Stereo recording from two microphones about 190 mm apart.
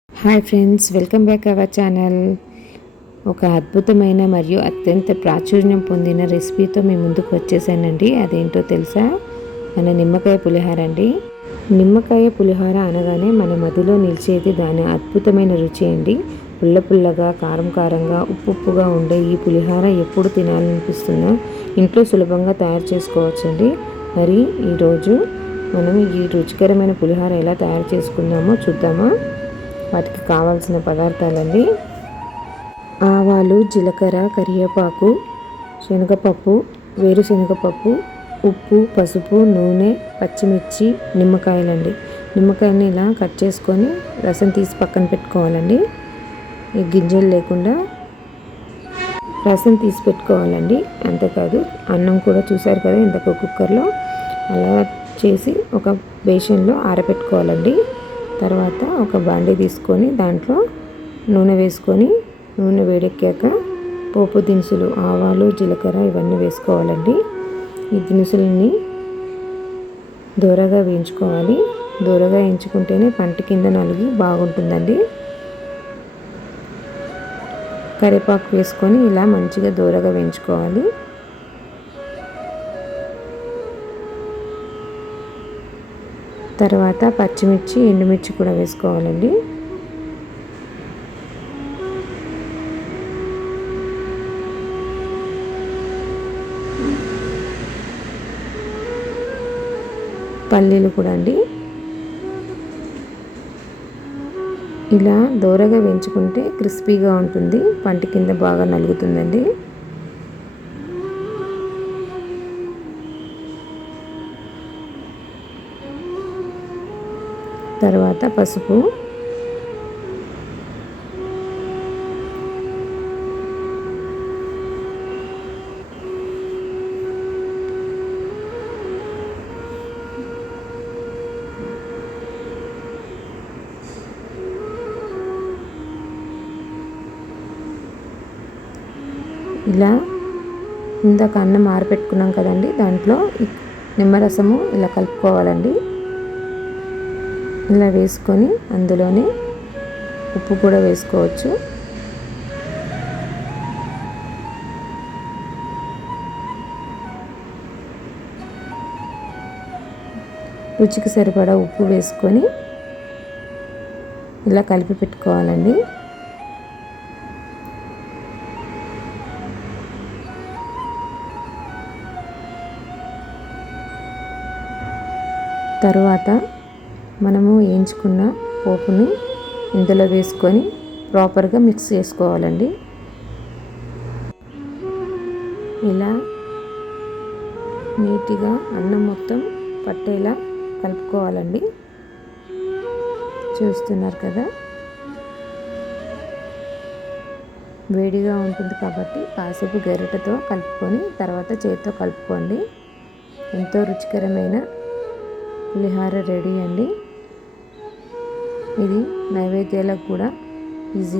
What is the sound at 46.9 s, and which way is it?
Speech, 20° left (ahead or behind).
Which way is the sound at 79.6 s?
20° left (ahead or behind).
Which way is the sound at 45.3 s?
40° left (ahead or behind).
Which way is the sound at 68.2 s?
30° left (ahead or behind).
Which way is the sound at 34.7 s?
40° left (ahead or behind).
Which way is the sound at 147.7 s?
20° left (ahead or behind).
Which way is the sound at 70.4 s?
30° left (ahead or behind).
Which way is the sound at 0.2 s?
50° left (ahead or behind).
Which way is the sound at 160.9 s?
25° left (ahead or behind).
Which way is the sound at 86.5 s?
20° left (ahead or behind).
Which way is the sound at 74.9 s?
Centre (ahead or behind).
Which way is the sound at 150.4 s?
20° left (ahead or behind).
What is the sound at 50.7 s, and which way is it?
Speech, 30° left (ahead or behind).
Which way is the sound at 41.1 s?
35° left (ahead or behind).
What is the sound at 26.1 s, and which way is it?
Speech, 35° left (ahead or behind).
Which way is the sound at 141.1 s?
20° left (ahead or behind).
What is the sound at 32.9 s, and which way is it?
Speech, 35° left (ahead or behind).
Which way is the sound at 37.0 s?
Centre (ahead or behind).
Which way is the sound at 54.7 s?
25° left (ahead or behind).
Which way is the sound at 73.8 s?
Centre (ahead or behind).